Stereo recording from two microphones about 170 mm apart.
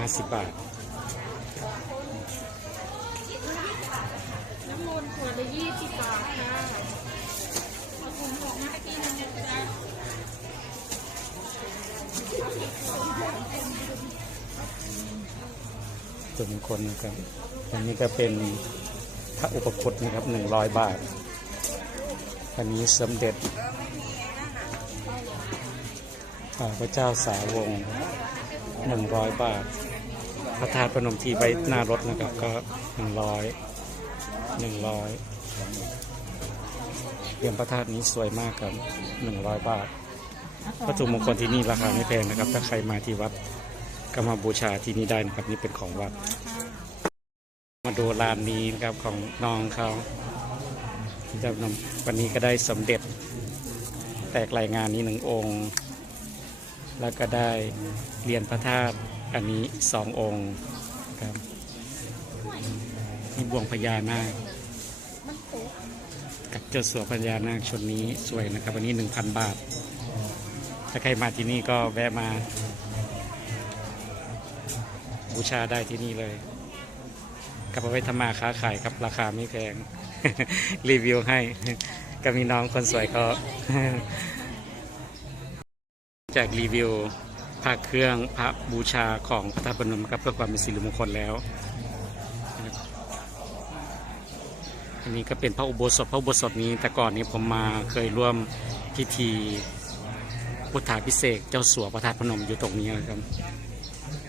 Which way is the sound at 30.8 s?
5° left (ahead or behind).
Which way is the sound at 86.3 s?
5° left (ahead or behind).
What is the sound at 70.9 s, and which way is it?
Speech, 10° left (ahead or behind).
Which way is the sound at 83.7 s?
15° left (ahead or behind).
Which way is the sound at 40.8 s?
10° left (ahead or behind).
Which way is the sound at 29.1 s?
10° left (ahead or behind).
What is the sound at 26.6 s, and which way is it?
Speech, 20° left (ahead or behind).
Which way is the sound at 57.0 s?
15° left (ahead or behind).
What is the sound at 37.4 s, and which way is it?
Speech, 15° left (ahead or behind).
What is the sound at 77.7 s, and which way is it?
A man's voice, centre (ahead or behind).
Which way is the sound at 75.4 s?
Centre (ahead or behind).